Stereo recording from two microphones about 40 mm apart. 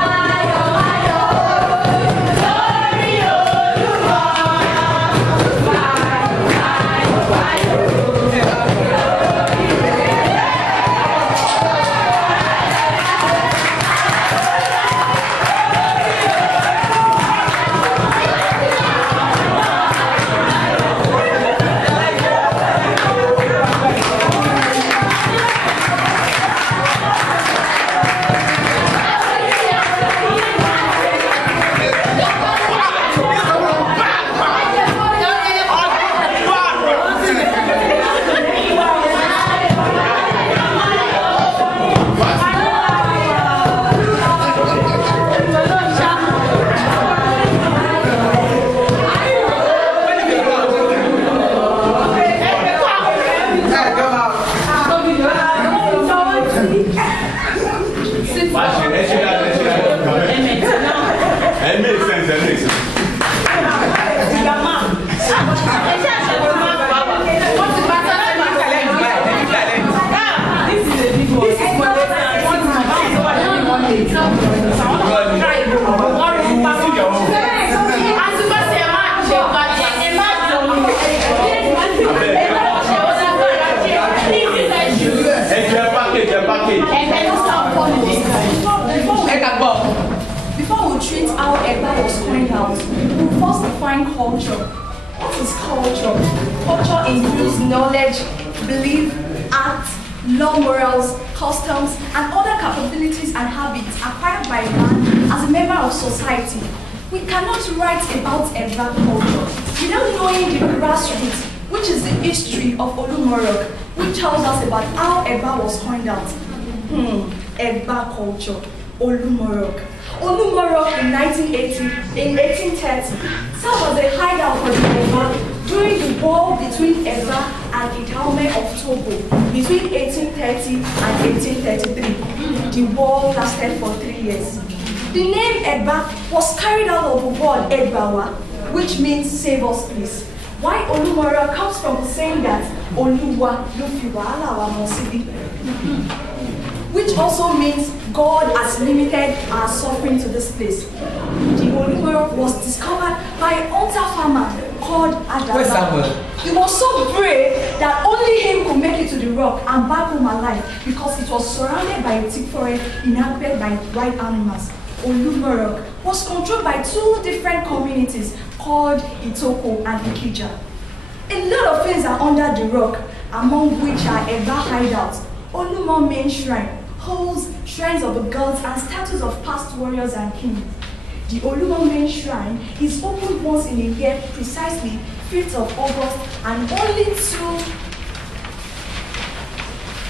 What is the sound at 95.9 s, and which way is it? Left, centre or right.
A woman's voice, centre.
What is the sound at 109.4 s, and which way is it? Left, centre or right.
A woman's voice, centre.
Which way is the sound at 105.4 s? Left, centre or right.
Centre.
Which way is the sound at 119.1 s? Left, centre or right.
Centre.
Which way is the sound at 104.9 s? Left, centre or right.
Centre.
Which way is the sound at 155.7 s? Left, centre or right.
Left.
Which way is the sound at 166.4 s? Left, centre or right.
Centre.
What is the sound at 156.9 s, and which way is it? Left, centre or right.
A woman's voice, centre.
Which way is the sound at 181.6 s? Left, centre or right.
Centre.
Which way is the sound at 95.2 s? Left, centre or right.
Centre.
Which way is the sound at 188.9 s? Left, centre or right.
Centre.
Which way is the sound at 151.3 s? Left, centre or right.
Centre.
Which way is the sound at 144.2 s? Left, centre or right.
Centre.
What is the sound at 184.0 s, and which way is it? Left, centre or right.
A woman's voice, centre.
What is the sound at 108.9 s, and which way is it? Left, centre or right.
Speech, centre.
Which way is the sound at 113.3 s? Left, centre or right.
Centre.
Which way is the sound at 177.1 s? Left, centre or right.
Centre.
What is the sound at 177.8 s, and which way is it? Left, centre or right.
A woman's voice, centre.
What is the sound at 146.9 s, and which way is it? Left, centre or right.
A woman's voice, centre.